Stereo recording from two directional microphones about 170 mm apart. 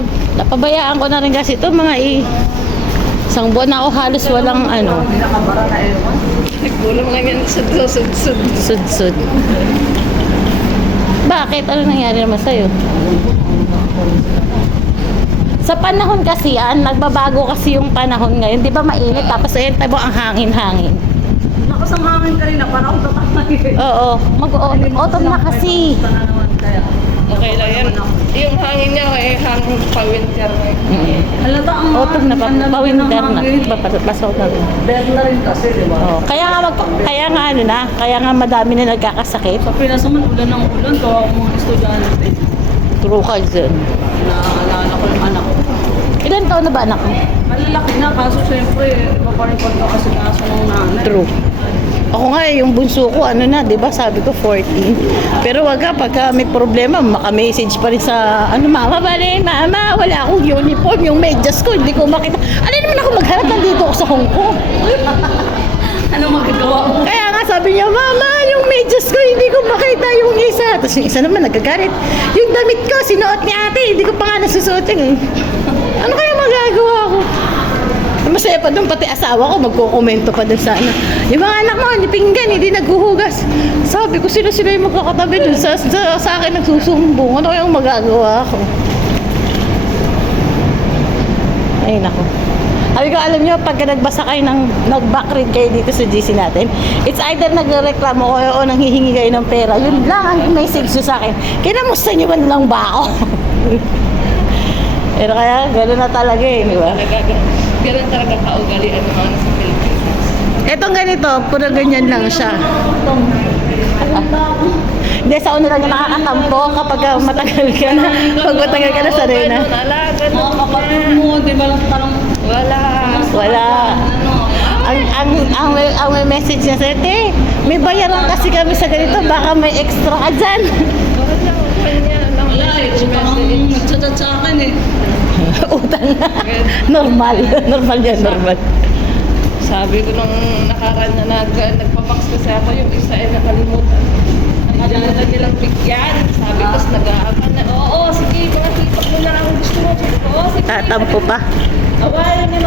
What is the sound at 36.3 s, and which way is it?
A woman's voice, 15° left (ahead or behind).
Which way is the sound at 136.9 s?
10° left (ahead or behind).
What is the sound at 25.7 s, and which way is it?
A woman's voice, 20° left (ahead or behind).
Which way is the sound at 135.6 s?
15° left (ahead or behind).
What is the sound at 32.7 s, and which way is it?
A woman's voice, 10° left (ahead or behind).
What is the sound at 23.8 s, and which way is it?
Speech, 5° left (ahead or behind).